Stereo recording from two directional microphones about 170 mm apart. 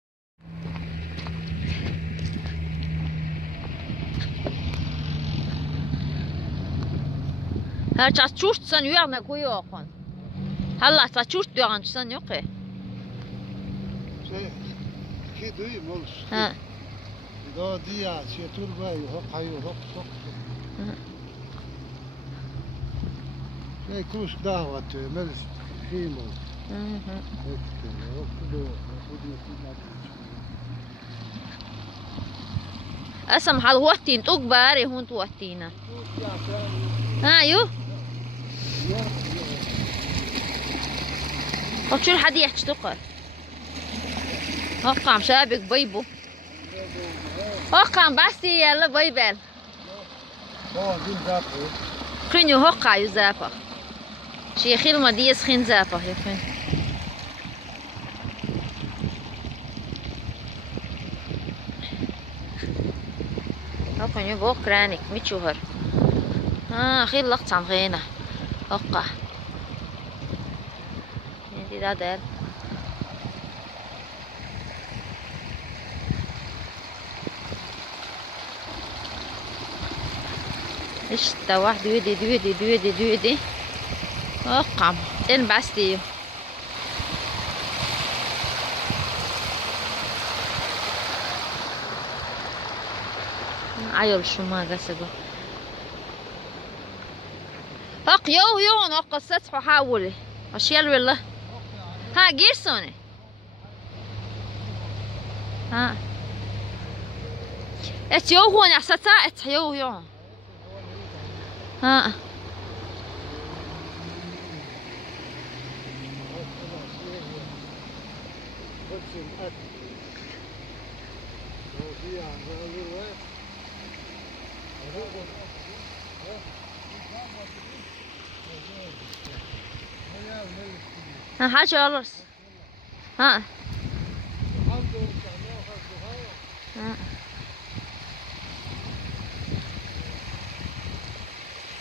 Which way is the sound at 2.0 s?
45° right (ahead or behind).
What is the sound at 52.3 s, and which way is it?
Speech, 10° right (ahead or behind).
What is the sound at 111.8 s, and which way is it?
Speech, 5° right (ahead or behind).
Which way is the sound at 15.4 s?
50° right (ahead or behind).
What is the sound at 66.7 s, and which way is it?
Speech, centre (ahead or behind).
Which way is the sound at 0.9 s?
55° right (ahead or behind).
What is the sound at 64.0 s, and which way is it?
Speech, 15° right (ahead or behind).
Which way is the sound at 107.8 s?
Centre (ahead or behind).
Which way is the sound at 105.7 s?
10° right (ahead or behind).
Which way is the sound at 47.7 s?
20° right (ahead or behind).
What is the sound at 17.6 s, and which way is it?
Speech, 40° right (ahead or behind).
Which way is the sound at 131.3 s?
15° right (ahead or behind).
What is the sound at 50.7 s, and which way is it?
Speech, 25° right (ahead or behind).